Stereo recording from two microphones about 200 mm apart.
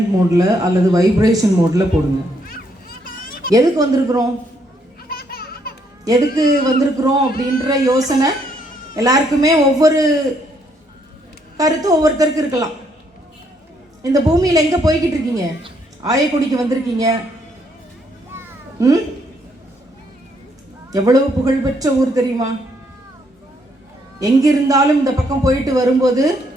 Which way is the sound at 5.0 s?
50° left (ahead or behind).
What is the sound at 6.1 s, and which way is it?
Speech, 15° right (ahead or behind).